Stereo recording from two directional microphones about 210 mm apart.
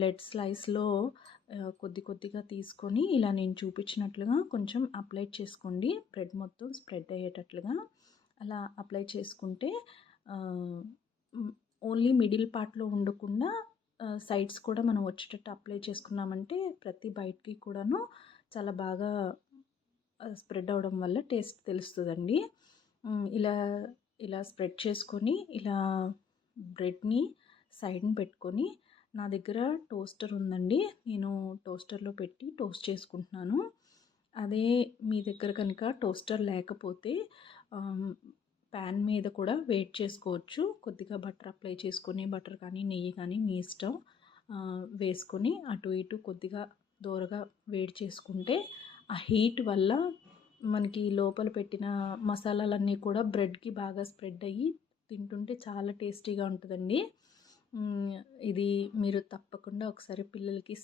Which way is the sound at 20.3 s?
25° left (ahead or behind).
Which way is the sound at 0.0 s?
25° left (ahead or behind).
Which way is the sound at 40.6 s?
25° left (ahead or behind).